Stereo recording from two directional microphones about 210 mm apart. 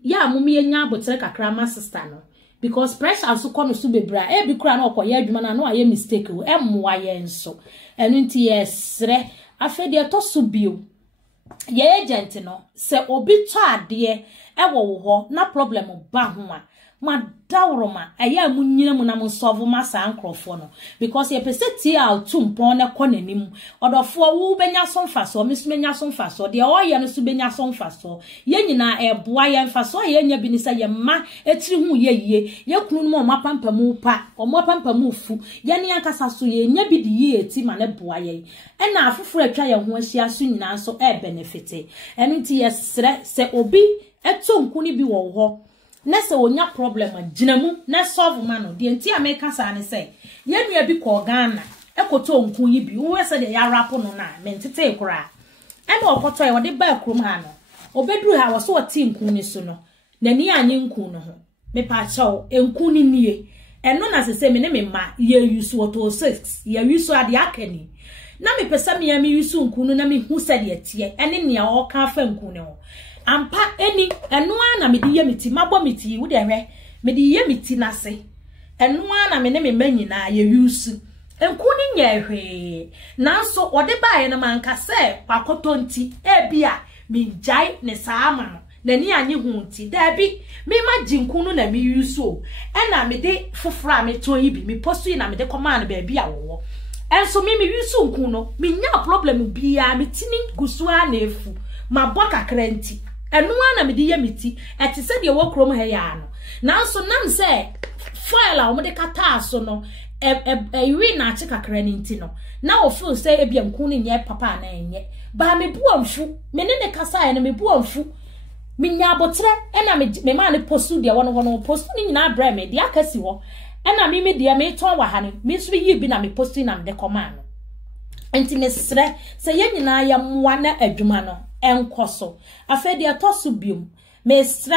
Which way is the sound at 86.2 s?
5° left (ahead or behind).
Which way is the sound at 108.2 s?
80° right.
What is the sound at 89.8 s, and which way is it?
A woman's voice, centre (ahead or behind).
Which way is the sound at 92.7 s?
10° left (ahead or behind).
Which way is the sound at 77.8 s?
5° right (ahead or behind).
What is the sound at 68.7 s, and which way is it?
A woman's voice, 70° right (ahead or behind).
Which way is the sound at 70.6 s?
15° right (ahead or behind).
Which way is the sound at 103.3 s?
Centre (ahead or behind).